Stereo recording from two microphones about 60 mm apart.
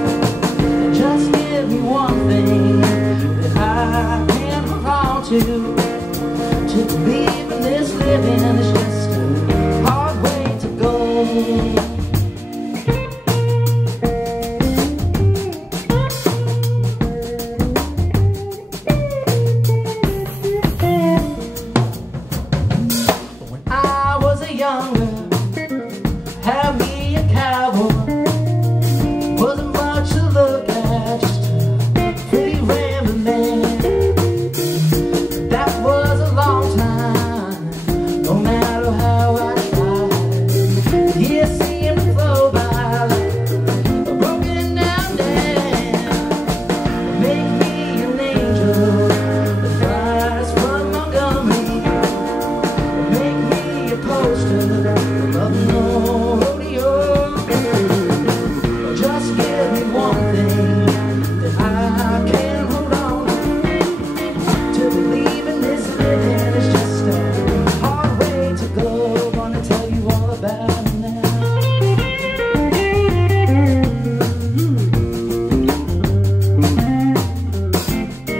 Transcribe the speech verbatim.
Just give me one thing that I can hold on to. To believe in this living is just a hard way to go. Have me a cowboy, wasn't much to look at, just a pretty rambling man. That was a long time, no matter how I tried. Years seemed to flow by like a broken down dam. Make me an angel that flies from Montgomery. Make me a poster of no rodeo. Just give me one thing that I can hold on to. Believe in this living is just a hard way to go. Gonna tell you all about it now.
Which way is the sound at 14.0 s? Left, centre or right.
Right.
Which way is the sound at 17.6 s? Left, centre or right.
Right.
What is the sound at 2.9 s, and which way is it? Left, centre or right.
Music, centre.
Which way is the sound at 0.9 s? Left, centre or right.
Centre.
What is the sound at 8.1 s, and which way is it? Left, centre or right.
Music, centre.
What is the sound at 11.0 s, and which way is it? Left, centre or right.
Music, right.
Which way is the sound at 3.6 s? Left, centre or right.
Centre.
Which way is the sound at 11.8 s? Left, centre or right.
Right.